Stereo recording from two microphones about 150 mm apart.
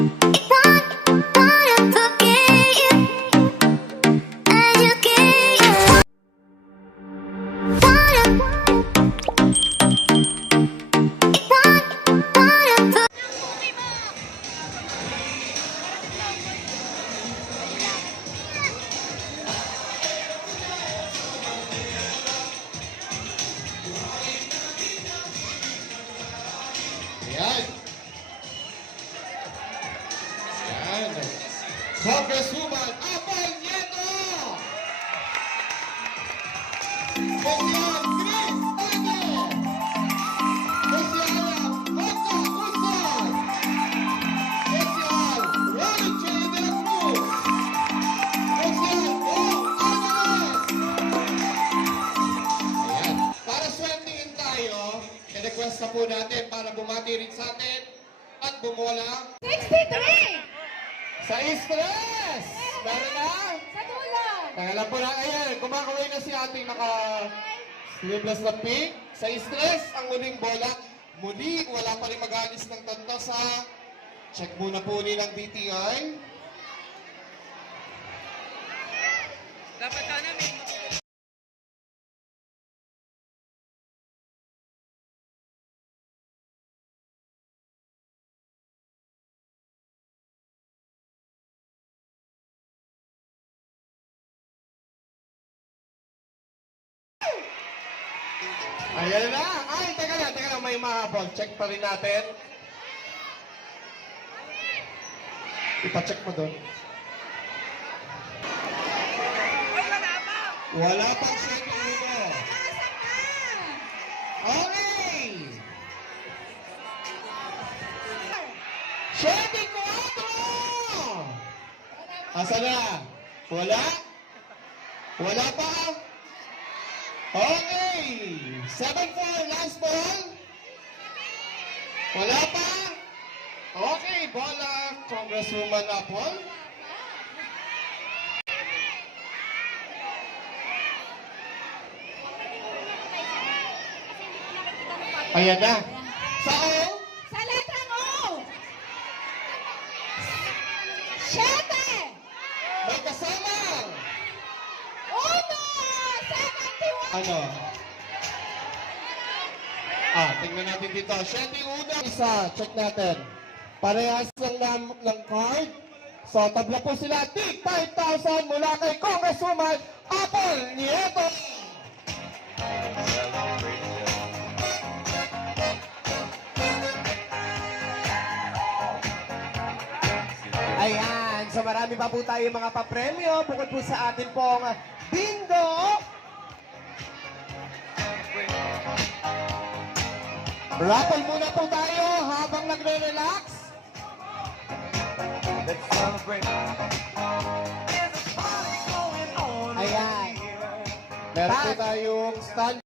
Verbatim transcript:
Congresswoman Apple-Nieto! Señor Chris Tagle! Señora Moca Uson! Señor Ronnie J. de la Cruz! Señor Bob Alvarez! Ayan. Para swertihin tayo, i-request na po natin para bumati rin sa atin at bumuala. sixty-three! Sa stress! Meron na? Sa dulo! Tagalan po lang. Ayan, kumakaway na si ating naka-sleeveless na pink. Sa stress, ang uling bola. Muli, wala pa rin mag-alis ng tanto sa check muna po nilang D T I. Dapat sana may... Ayan na! Ay, teka lang, teka lang, may mahabol. Check pa rin natin. Ipa-check mo doon. Wala pang check uno. Okay! Check quatro! Asa na? Wala? Wala pa? Okay! seven four, last ball. Wala pa? Okay, bola, Congresswoman Apple. Ayan na. Sa O? Sa letrang O! Siyete! May kasama! Uno! seventy-one! Ano? Ah, tingnan natin dito. Siyete una. Isa, check natin. Parehas lang ng, ng card. So, tabla po sila. Tig five thousand mula kay Congresswoman Apple-Nieto. Ayan. So, marami pa po tayo mga papremyo. Bukod po sa atin pong bingo. Raffle muna po tayo habang nagre-relax. Let's celebrate. Ayan. Meron po tayong stand.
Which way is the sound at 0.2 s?
Centre (ahead or behind).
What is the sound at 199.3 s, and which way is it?
Music, 20° right (ahead or behind).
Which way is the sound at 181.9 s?
15° right (ahead or behind).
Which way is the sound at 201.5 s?
20° right (ahead or behind).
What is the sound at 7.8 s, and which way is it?
Music, centre (ahead or behind).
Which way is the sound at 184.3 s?
Centre (ahead or behind).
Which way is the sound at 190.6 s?
10° right (ahead or behind).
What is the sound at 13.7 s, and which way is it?
Crowd, 90° left.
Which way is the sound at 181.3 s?
15° right (ahead or behind).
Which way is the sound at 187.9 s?
5° right (ahead or behind).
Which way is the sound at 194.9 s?
20° right (ahead or behind).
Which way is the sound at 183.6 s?
20° right (ahead or behind).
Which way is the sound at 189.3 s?
25° right (ahead or behind).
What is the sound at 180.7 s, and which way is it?
Music, 5° left (ahead or behind).